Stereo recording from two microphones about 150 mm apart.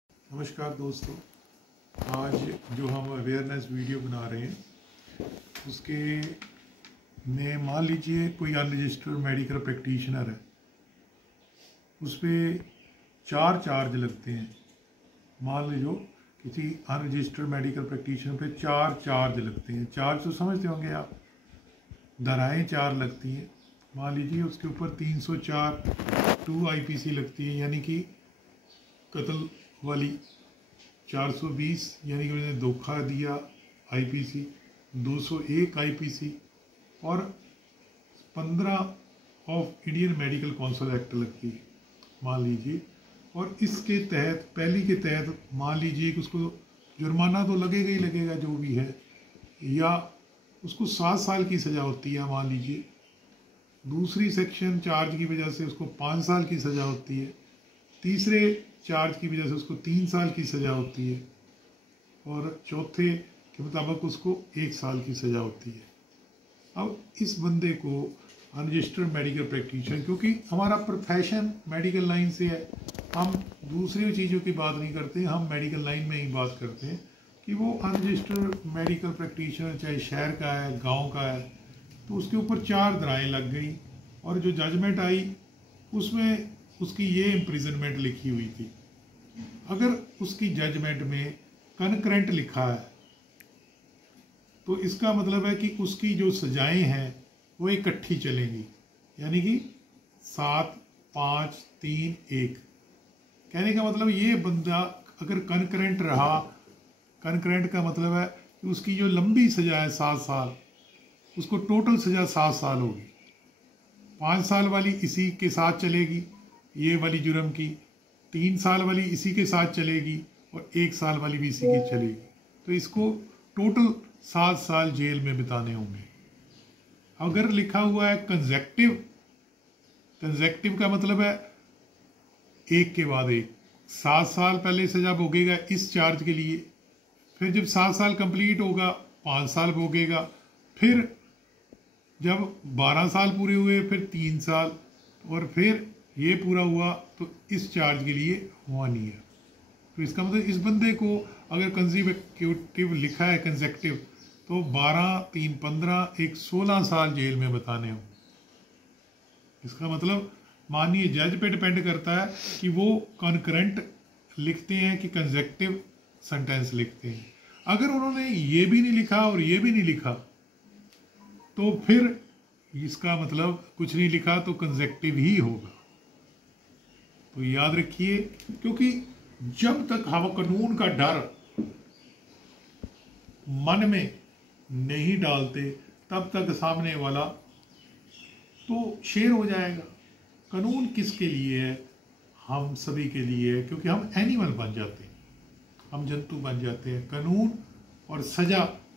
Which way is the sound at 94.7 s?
25° right (ahead or behind).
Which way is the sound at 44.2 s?
20° right (ahead or behind).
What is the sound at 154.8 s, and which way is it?
Speech, 25° right (ahead or behind).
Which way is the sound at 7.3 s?
20° right (ahead or behind).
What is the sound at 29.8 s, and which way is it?
Speech, 25° right (ahead or behind).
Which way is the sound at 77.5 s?
20° right (ahead or behind).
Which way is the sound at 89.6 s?
20° right (ahead or behind).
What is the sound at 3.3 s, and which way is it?
Speech, 20° right (ahead or behind).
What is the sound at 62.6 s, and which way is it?
Speech, 20° right (ahead or behind).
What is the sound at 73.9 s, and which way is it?
A man's voice, 20° right (ahead or behind).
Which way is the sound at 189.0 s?
15° right (ahead or behind).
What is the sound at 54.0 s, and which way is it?
Speech, 20° right (ahead or behind).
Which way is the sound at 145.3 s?
20° right (ahead or behind).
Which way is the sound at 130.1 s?
25° right (ahead or behind).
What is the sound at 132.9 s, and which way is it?
Speech, 20° right (ahead or behind).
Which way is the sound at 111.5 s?
20° right (ahead or behind).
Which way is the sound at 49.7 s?
20° right (ahead or behind).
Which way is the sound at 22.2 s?
20° right (ahead or behind).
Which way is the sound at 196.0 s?
20° right (ahead or behind).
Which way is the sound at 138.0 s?
20° right (ahead or behind).